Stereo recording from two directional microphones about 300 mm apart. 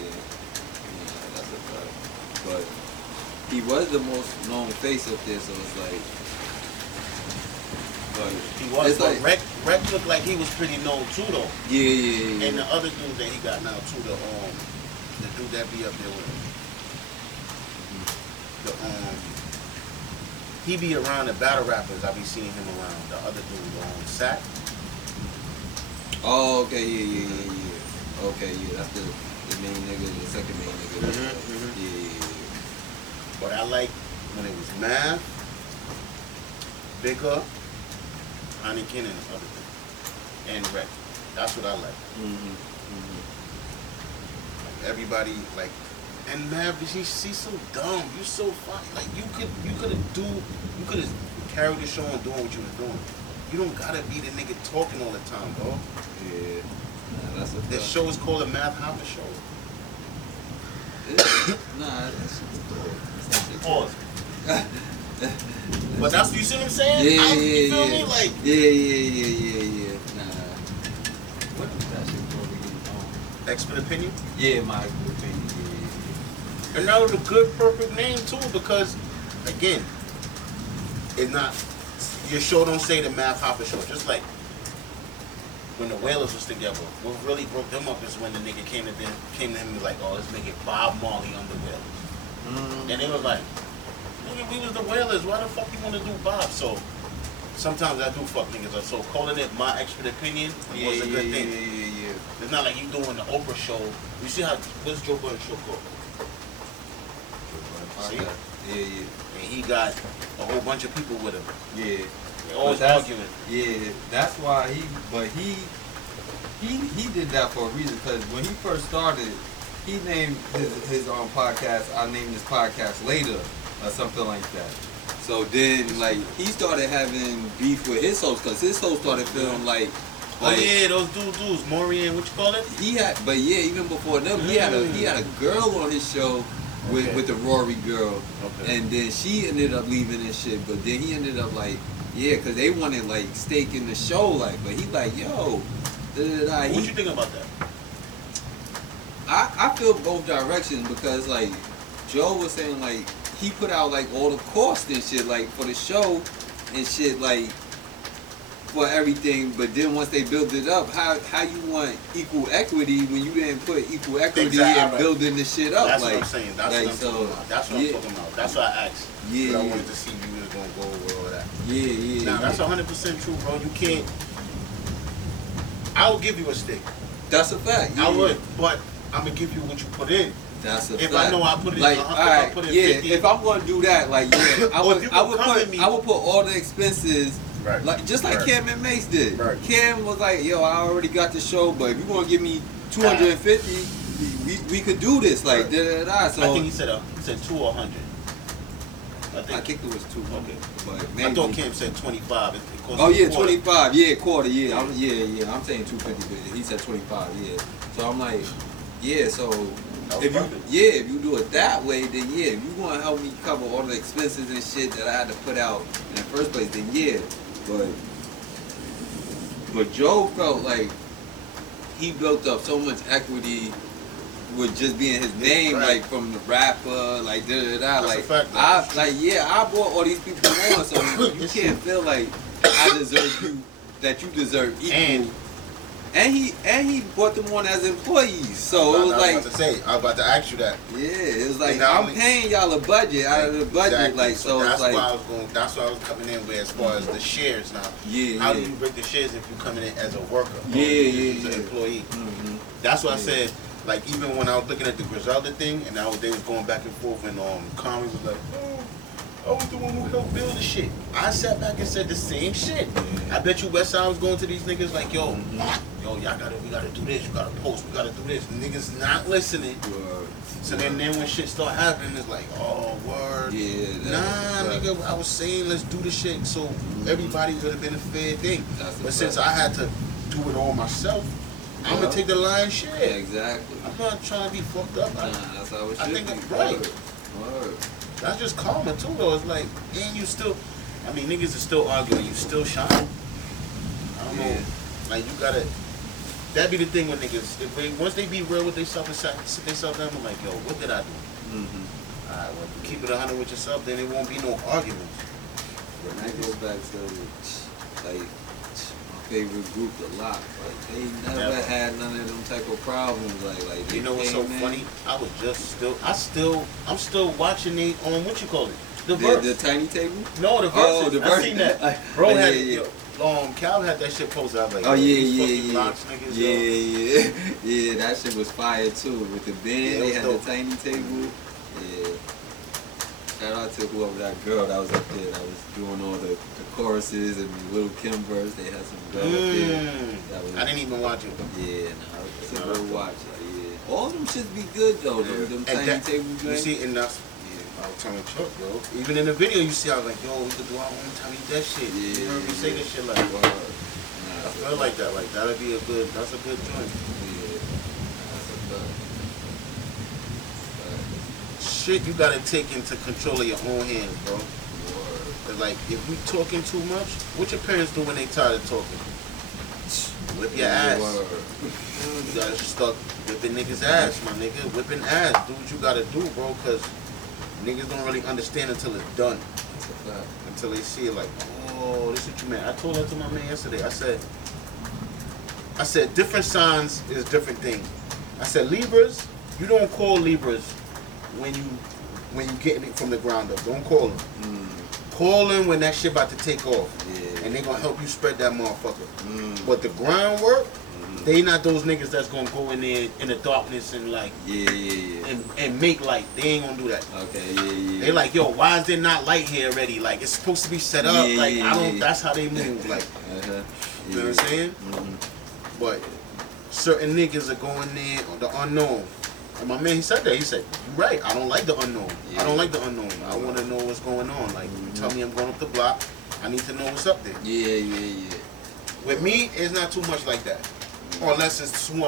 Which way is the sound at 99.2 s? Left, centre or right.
Centre.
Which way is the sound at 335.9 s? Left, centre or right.
Centre.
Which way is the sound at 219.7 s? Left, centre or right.
Centre.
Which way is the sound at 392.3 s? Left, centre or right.
Centre.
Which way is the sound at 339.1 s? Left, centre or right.
Centre.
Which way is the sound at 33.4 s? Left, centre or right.
Centre.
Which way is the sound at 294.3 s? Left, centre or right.
Centre.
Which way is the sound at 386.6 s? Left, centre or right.
Centre.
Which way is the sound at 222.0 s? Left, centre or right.
Centre.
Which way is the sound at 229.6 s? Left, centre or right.
Right.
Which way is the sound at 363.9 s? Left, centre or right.
Centre.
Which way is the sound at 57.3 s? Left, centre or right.
Centre.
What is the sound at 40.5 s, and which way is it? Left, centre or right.
Speech, centre.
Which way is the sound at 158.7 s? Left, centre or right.
Centre.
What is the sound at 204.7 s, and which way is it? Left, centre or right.
A man's voice, centre.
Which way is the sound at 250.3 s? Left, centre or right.
Centre.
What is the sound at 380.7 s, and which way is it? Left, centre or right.
Speech, centre.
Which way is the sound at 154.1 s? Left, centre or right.
Right.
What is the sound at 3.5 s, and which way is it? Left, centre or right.
Speech, centre.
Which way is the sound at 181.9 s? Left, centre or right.
Centre.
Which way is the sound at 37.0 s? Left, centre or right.
Centre.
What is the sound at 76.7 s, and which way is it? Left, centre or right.
Speech, centre.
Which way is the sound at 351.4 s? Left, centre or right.
Centre.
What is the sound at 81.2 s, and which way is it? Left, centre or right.
Speech, centre.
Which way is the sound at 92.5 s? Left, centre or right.
Centre.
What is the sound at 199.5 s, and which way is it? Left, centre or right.
A man's voice, centre.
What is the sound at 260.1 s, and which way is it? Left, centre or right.
Speech, centre.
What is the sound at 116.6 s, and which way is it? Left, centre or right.
Speech, centre.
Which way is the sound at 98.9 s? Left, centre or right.
Right.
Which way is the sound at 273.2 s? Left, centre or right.
Centre.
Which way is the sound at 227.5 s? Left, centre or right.
Centre.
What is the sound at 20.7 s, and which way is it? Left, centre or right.
Speech, centre.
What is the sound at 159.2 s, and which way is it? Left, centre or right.
Speech, centre.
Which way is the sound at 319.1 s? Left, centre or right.
Centre.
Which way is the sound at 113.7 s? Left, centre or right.
Centre.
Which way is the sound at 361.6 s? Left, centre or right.
Centre.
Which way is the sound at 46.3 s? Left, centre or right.
Centre.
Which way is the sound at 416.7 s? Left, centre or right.
Centre.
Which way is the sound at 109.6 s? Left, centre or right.
Centre.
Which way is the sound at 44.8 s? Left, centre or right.
Centre.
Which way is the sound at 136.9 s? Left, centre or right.
Centre.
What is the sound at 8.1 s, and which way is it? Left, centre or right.
Speech, centre.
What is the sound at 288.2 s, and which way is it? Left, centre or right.
Speech, centre.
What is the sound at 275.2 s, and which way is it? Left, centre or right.
Speech, centre.